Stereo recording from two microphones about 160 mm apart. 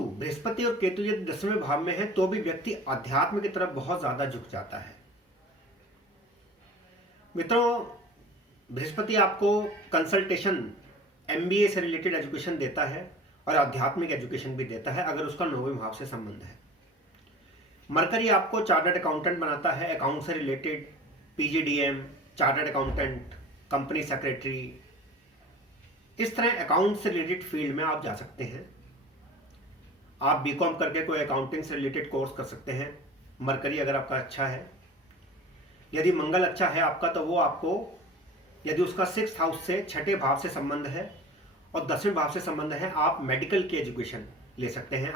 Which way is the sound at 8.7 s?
40° left (ahead or behind).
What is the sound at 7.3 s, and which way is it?
Speech, 35° left (ahead or behind).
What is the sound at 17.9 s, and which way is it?
Speech, 35° left (ahead or behind).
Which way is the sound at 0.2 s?
40° left (ahead or behind).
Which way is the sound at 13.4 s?
40° left (ahead or behind).